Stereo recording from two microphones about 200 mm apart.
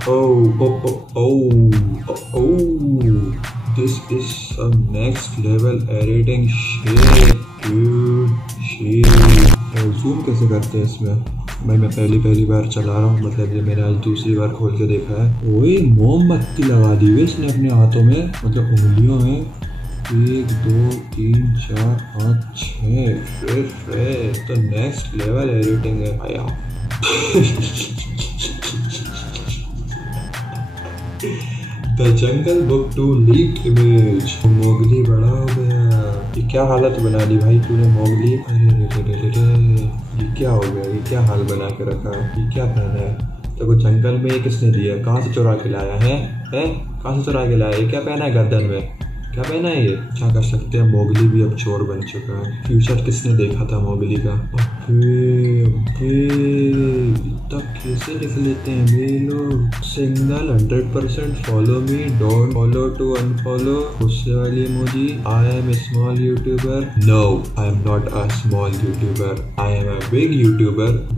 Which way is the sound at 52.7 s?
Centre (ahead or behind).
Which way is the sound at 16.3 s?
Centre (ahead or behind).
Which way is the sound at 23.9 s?
Centre (ahead or behind).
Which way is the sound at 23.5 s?
Centre (ahead or behind).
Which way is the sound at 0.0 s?
Centre (ahead or behind).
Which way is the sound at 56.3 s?
Centre (ahead or behind).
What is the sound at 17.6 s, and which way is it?
Speech, 25° right (ahead or behind).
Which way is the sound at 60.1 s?
Centre (ahead or behind).